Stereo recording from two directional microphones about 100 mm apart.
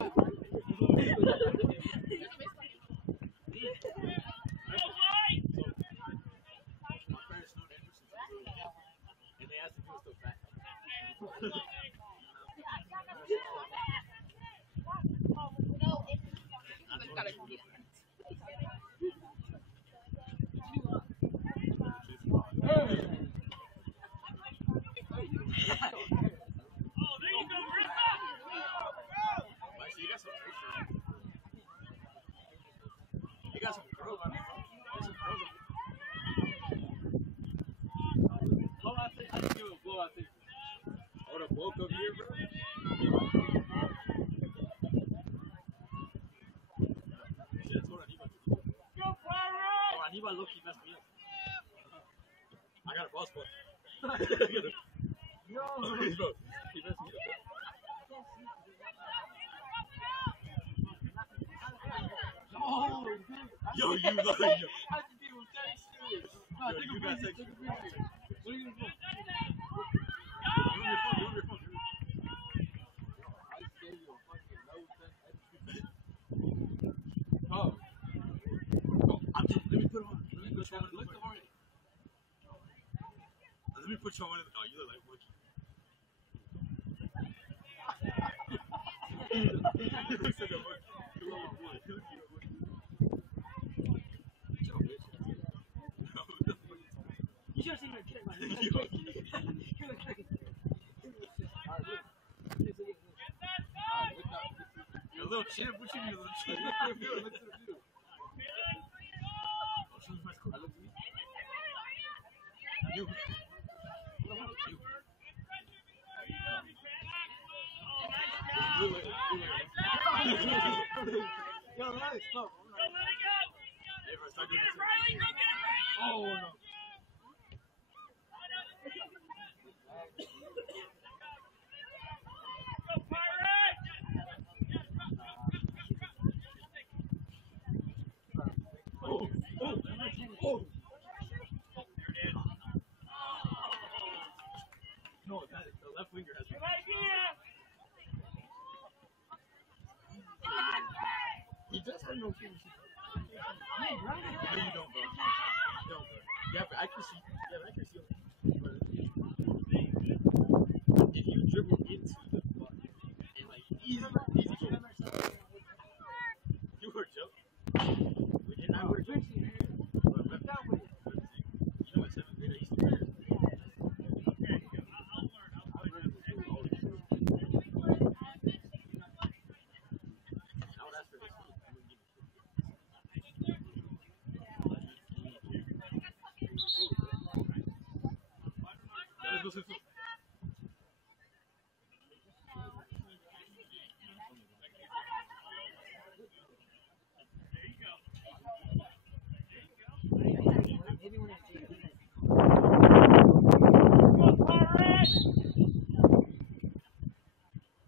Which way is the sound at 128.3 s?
Centre (ahead or behind).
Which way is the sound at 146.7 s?
45° right (ahead or behind).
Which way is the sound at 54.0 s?
30° left (ahead or behind).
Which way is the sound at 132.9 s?
50° right (ahead or behind).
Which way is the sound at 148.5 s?
Centre (ahead or behind).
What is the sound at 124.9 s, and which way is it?
Speech, 60° right (ahead or behind).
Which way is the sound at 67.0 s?
30° left (ahead or behind).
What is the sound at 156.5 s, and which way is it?
Speech, 25° left (ahead or behind).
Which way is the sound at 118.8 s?
55° right (ahead or behind).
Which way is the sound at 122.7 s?
45° right (ahead or behind).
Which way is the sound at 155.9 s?
35° left (ahead or behind).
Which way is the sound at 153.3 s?
30° left (ahead or behind).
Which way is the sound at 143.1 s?
60° right (ahead or behind).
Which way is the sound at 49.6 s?
55° right (ahead or behind).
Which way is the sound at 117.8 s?
60° right (ahead or behind).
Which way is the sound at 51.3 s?
60° right (ahead or behind).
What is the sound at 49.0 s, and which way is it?
Female singing, 55° right (ahead or behind).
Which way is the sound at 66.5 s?
20° left (ahead or behind).